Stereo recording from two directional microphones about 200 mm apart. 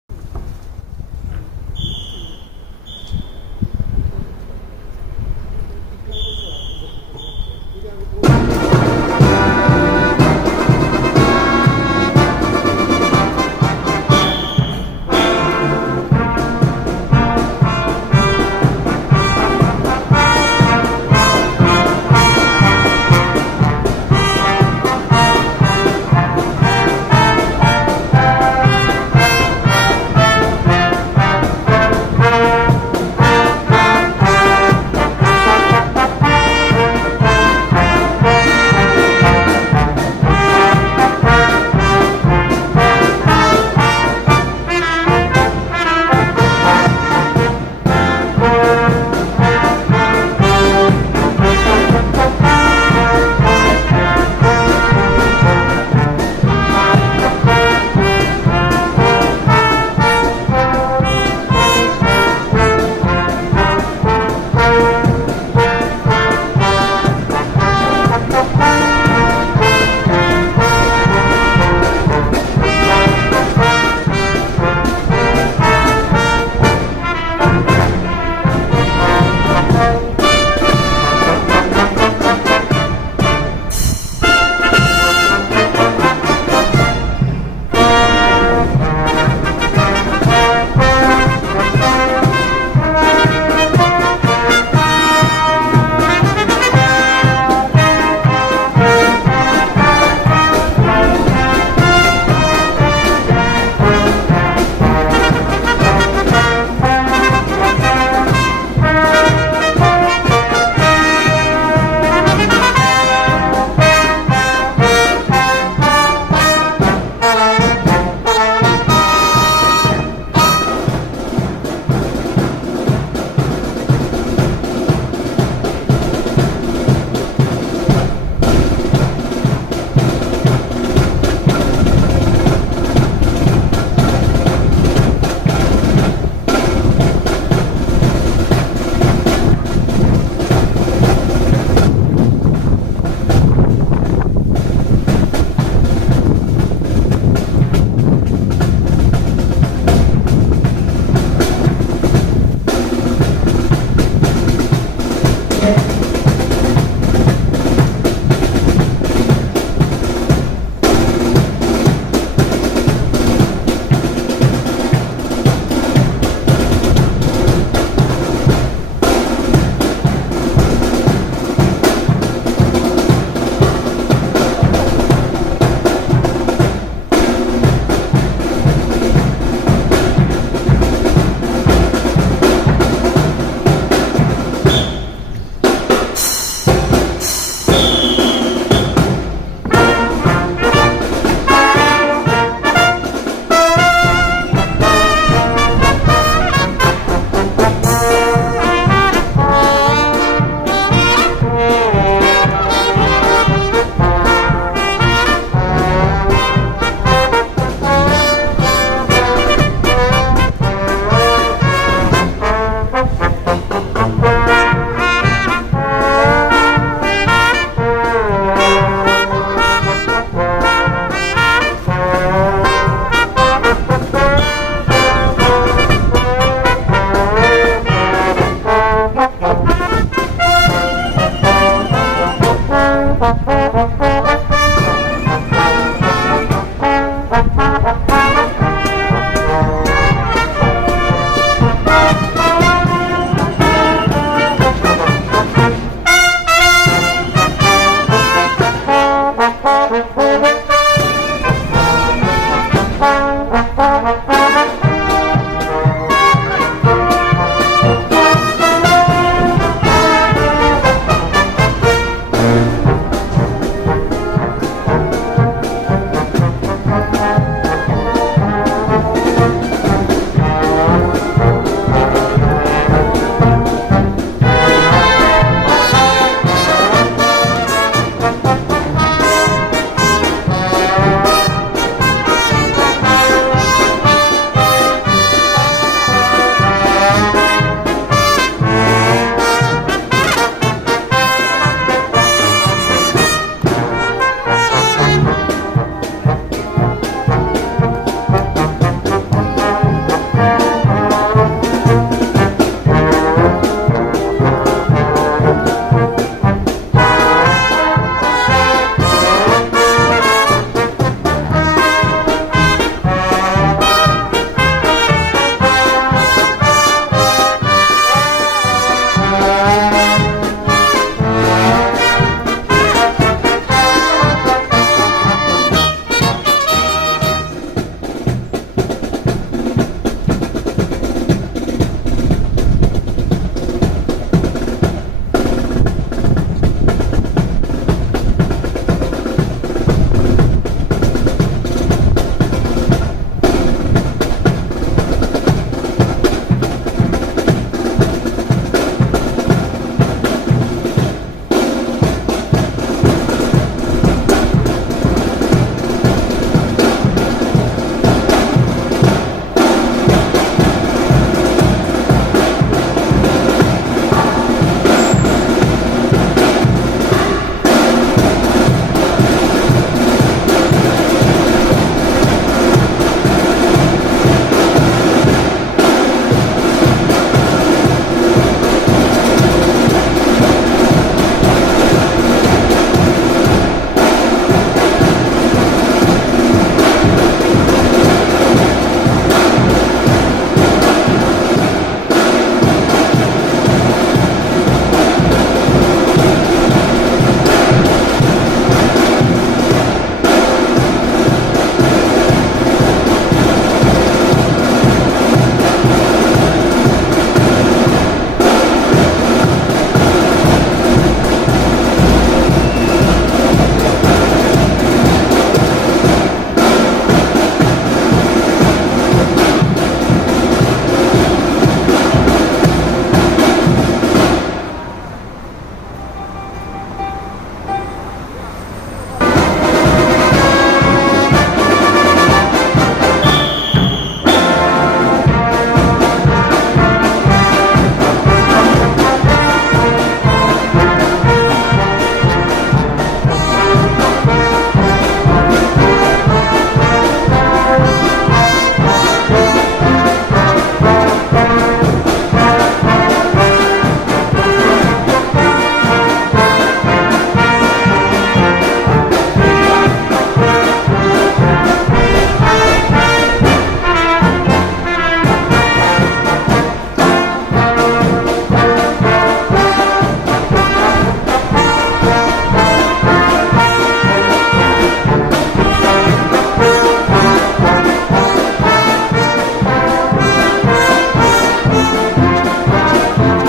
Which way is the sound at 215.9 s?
10° left (ahead or behind).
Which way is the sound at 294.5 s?
15° left (ahead or behind).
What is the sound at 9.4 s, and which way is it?
Music, 20° left (ahead or behind).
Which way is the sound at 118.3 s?
20° left (ahead or behind).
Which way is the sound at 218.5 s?
Centre (ahead or behind).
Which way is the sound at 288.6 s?
10° left (ahead or behind).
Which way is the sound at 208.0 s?
20° left (ahead or behind).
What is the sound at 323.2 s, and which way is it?
Music, 15° left (ahead or behind).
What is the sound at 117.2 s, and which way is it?
Music, 15° left (ahead or behind).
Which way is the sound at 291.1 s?
10° left (ahead or behind).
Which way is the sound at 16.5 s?
10° left (ahead or behind).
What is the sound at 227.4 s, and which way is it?
Brass instrument, centre (ahead or behind).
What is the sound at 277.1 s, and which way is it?
Music, 15° left (ahead or behind).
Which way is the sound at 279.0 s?
20° left (ahead or behind).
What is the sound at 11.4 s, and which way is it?
Music, 20° left (ahead or behind).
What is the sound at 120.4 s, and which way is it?
Music, 25° left (ahead or behind).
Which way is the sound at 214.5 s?
Centre (ahead or behind).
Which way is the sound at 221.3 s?
Centre (ahead or behind).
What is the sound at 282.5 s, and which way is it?
Music, 15° left (ahead or behind).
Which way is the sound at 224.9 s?
5° left (ahead or behind).